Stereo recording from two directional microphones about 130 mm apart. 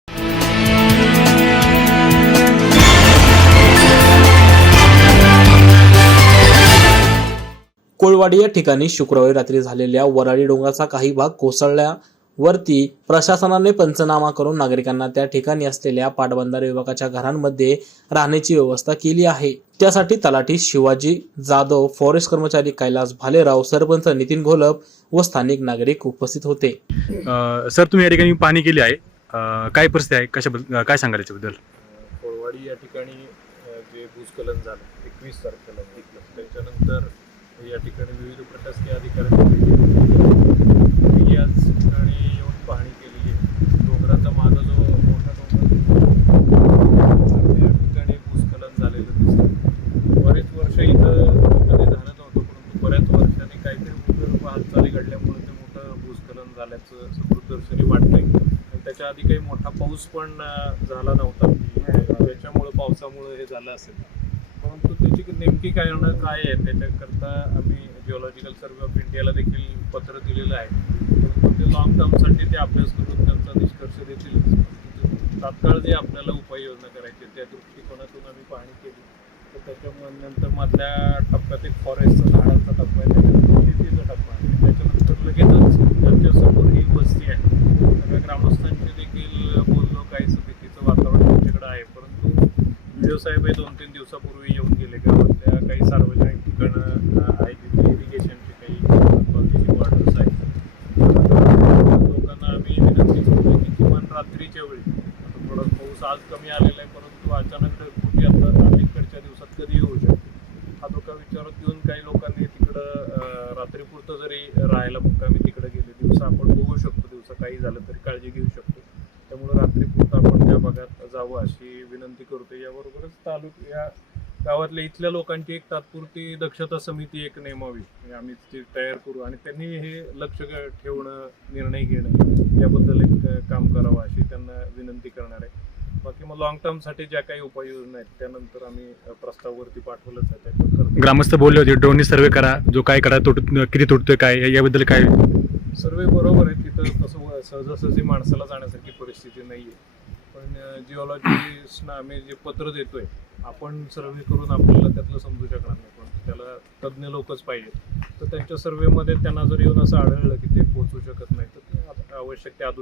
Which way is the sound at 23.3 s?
25° right (ahead or behind).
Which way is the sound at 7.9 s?
30° right (ahead or behind).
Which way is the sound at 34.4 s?
Centre (ahead or behind).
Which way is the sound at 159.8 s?
20° right (ahead or behind).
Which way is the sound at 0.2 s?
Centre (ahead or behind).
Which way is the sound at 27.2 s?
5° right (ahead or behind).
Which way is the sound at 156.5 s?
10° right (ahead or behind).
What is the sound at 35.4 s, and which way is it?
Speech, 20° right (ahead or behind).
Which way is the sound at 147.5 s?
10° right (ahead or behind).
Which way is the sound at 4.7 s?
Centre (ahead or behind).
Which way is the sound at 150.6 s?
10° right (ahead or behind).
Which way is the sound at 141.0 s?
5° right (ahead or behind).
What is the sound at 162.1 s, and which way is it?
Speech, 10° right (ahead or behind).